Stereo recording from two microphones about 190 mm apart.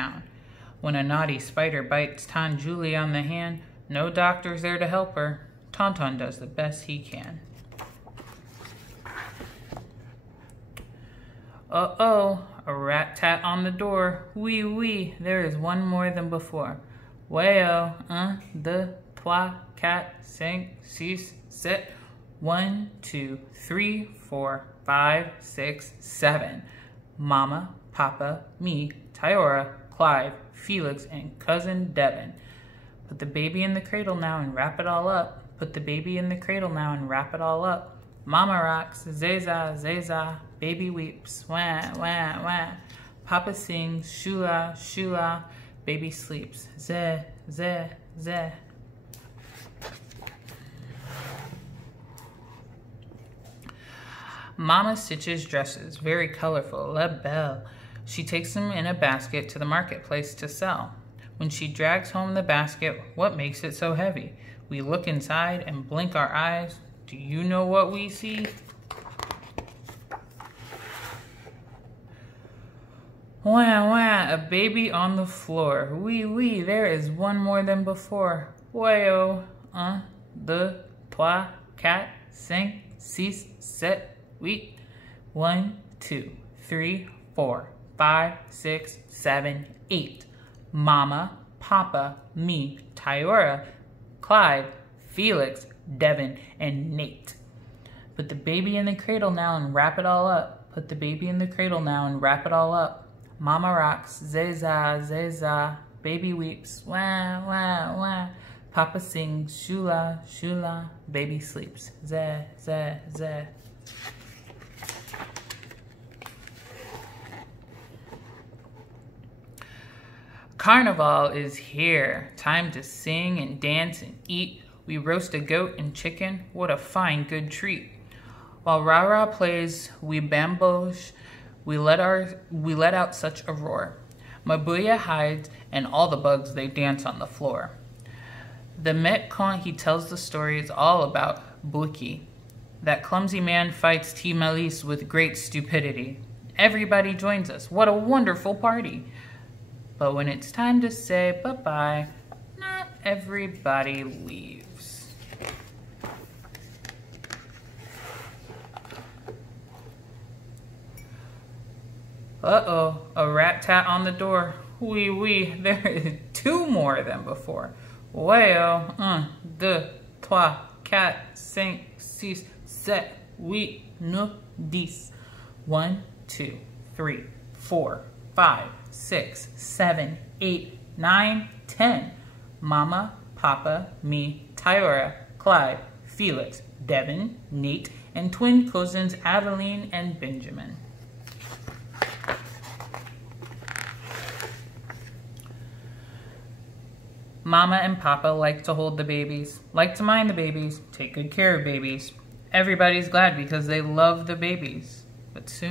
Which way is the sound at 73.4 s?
10° right (ahead or behind).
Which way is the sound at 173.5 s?
10° right (ahead or behind).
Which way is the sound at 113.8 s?
20° left (ahead or behind).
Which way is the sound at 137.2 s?
Centre (ahead or behind).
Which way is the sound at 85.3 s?
15° right (ahead or behind).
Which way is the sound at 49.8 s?
10° left (ahead or behind).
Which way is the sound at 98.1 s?
20° right (ahead or behind).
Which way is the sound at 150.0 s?
Centre (ahead or behind).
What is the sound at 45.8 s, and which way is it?
Speech, 10° right (ahead or behind).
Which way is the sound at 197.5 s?
10° right (ahead or behind).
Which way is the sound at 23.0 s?
10° right (ahead or behind).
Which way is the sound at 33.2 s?
10° right (ahead or behind).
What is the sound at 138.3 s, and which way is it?
Speech, centre (ahead or behind).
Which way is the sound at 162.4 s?
15° right (ahead or behind).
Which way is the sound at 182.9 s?
15° right (ahead or behind).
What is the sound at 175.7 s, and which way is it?
Speech, 20° right (ahead or behind).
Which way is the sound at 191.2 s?
25° left (ahead or behind).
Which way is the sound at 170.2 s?
15° right (ahead or behind).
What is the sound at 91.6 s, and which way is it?
Speech, 15° right (ahead or behind).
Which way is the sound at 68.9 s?
30° left (ahead or behind).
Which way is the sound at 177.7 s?
20° right (ahead or behind).